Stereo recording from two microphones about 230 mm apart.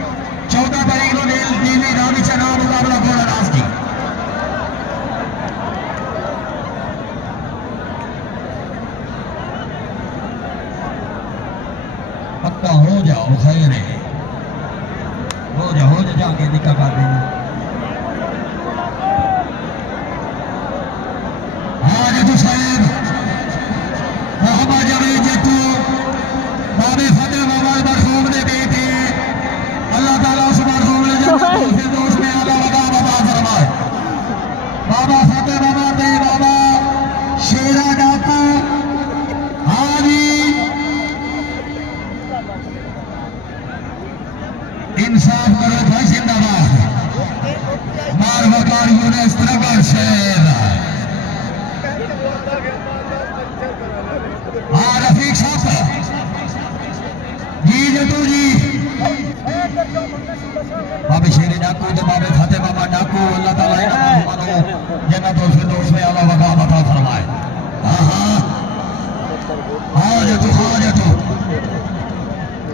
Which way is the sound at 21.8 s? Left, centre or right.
Left.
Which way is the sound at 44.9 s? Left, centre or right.
Left.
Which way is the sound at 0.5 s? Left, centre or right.
Left.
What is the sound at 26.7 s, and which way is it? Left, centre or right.
Vehicle, left.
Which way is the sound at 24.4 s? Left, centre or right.
Left.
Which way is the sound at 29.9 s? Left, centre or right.
Left.